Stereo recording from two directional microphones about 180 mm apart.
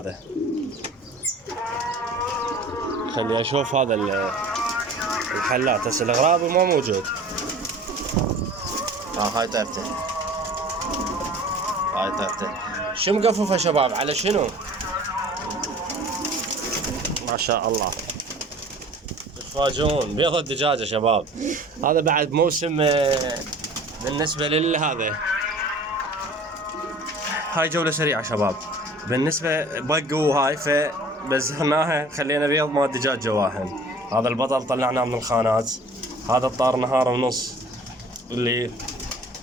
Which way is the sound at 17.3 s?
55° right (ahead or behind).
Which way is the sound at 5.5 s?
50° right (ahead or behind).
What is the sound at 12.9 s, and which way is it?
Speech, 30° right (ahead or behind).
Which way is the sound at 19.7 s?
30° right (ahead or behind).